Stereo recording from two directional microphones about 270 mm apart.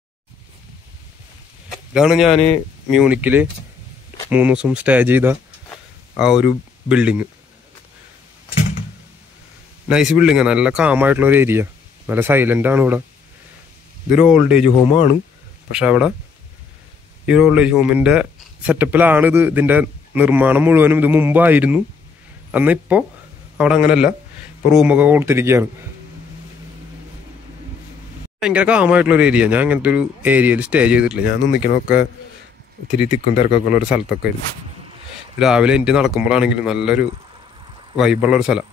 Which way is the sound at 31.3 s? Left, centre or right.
Left.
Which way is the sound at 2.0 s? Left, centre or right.
Centre.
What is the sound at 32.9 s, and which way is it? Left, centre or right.
Speech, centre.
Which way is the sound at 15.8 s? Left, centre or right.
Centre.